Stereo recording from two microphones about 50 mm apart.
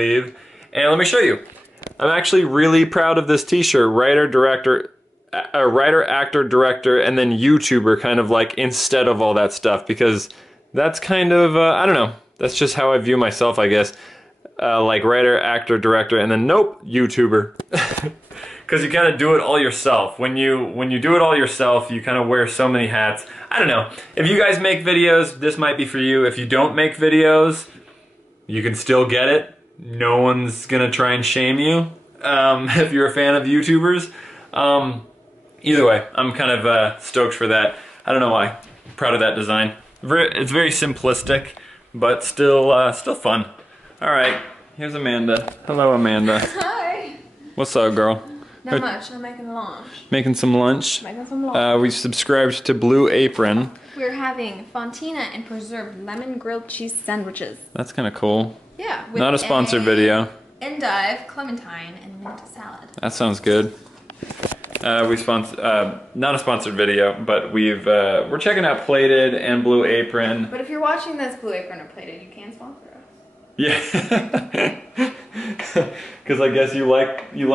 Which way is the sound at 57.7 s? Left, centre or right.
Centre.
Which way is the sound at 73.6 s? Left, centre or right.
Centre.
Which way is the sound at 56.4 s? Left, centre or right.
Left.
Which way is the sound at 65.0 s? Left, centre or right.
Centre.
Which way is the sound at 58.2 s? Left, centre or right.
Centre.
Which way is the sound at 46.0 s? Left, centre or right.
Centre.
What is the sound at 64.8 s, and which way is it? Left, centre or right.
Speech, centre.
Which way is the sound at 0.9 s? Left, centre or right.
Centre.